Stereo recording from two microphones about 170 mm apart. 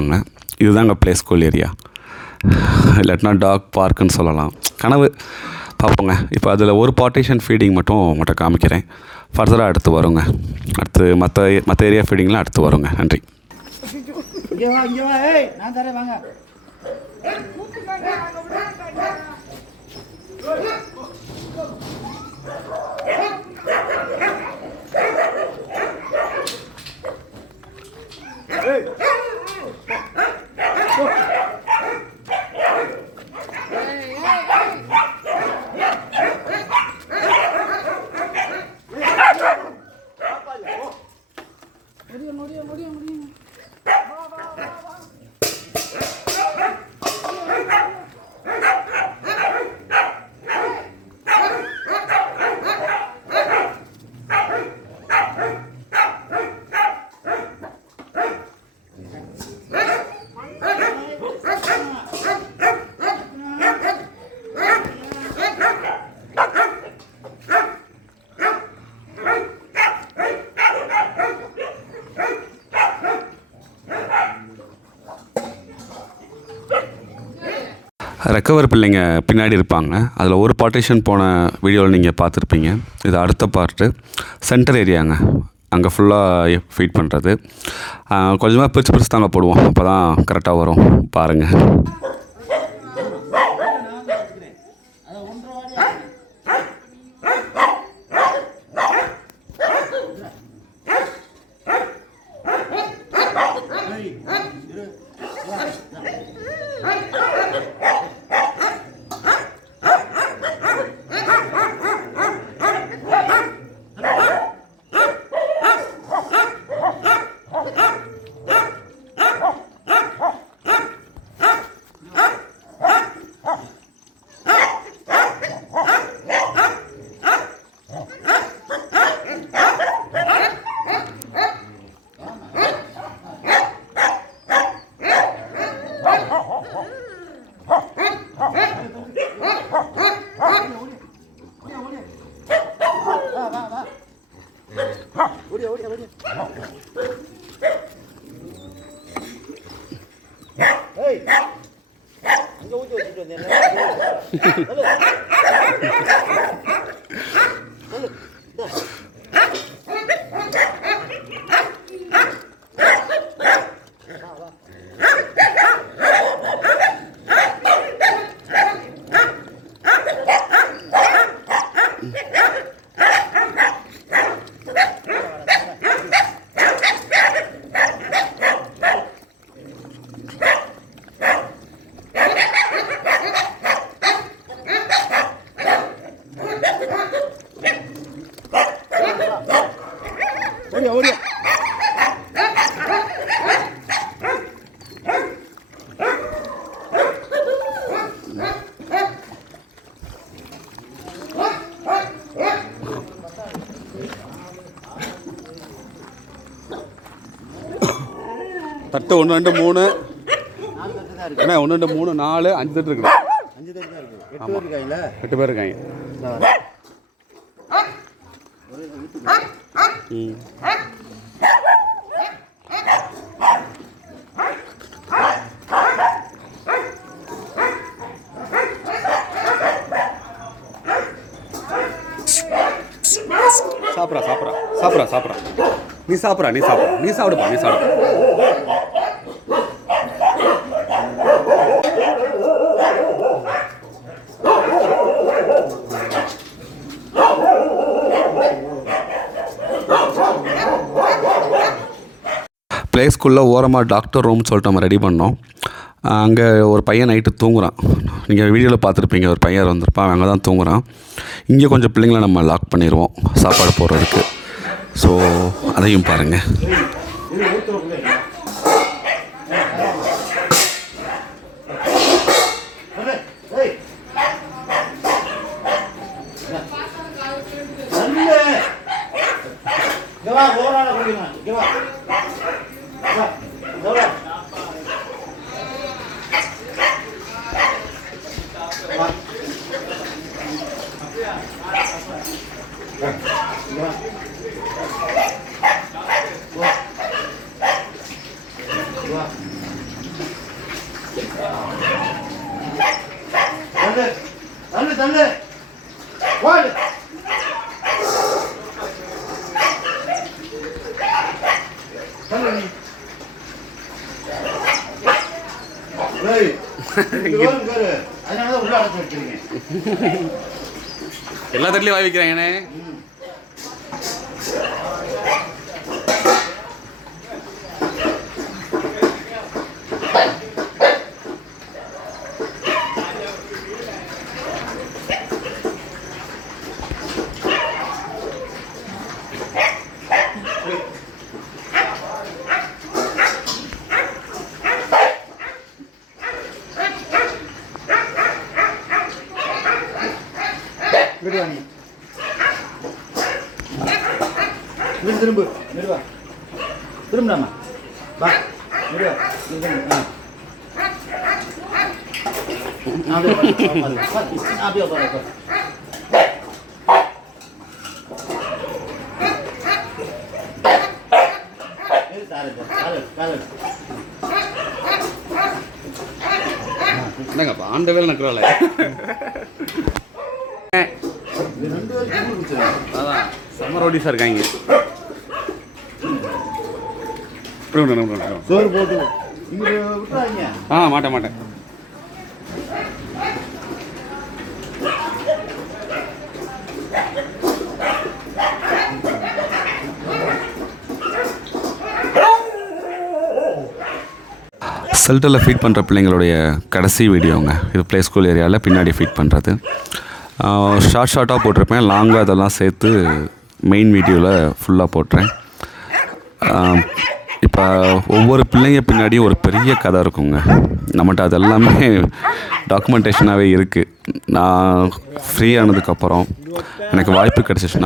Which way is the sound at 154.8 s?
85° right.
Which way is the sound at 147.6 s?
90° right.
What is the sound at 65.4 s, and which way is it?
Dog, 70° right (ahead or behind).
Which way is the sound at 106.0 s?
20° left (ahead or behind).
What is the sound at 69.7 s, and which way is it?
Dog, 75° right (ahead or behind).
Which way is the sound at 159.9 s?
85° right.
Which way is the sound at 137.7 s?
30° left (ahead or behind).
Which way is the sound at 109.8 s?
35° left (ahead or behind).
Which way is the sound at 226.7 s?
20° left (ahead or behind).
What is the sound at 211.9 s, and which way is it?
Speech, 40° right (ahead or behind).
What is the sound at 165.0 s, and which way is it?
Dog, 80° right.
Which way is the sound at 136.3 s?
30° left (ahead or behind).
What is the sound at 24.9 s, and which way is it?
Dog, 65° right (ahead or behind).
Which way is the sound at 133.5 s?
20° left (ahead or behind).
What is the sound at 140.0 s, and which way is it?
Dog, 35° left (ahead or behind).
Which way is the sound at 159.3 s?
75° right (ahead or behind).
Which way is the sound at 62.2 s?
60° right (ahead or behind).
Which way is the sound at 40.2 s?
75° right (ahead or behind).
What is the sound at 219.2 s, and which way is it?
Dog, 20° left (ahead or behind).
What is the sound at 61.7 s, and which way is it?
Dog, 70° right (ahead or behind).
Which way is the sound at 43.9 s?
60° right (ahead or behind).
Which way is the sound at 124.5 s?
30° left (ahead or behind).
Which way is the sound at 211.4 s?
30° right (ahead or behind).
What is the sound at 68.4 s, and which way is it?
Dog, 70° right (ahead or behind).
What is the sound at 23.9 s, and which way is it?
Bow-wow, 60° right (ahead or behind).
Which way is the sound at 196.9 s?
90° right.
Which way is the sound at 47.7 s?
65° right (ahead or behind).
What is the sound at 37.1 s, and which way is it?
Dog, 65° right (ahead or behind).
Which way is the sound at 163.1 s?
90° right.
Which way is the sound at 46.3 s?
5° left (ahead or behind).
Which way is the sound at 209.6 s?
30° right (ahead or behind).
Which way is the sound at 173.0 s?
90° right.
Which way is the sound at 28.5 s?
65° right (ahead or behind).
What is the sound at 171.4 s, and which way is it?
Dog, 50° right (ahead or behind).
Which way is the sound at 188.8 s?
90° right.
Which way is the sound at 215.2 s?
45° right (ahead or behind).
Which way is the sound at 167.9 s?
80° right.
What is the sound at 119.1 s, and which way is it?
Dog, 40° left (ahead or behind).